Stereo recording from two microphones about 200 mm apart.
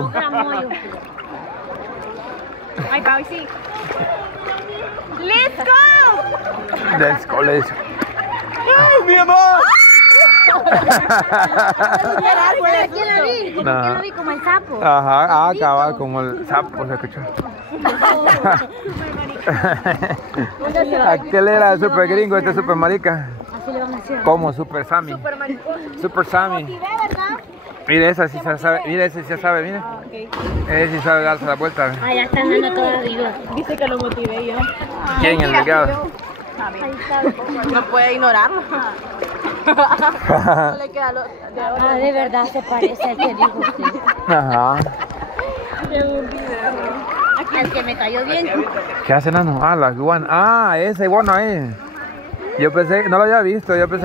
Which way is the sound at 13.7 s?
15° right (ahead or behind).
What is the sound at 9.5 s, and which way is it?
Speech, 25° left (ahead or behind).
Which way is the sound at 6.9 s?
15° right (ahead or behind).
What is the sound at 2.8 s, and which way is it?
Speech, 25° right (ahead or behind).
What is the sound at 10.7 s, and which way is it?
Speech, 15° right (ahead or behind).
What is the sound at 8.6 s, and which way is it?
A man's voice, 50° left (ahead or behind).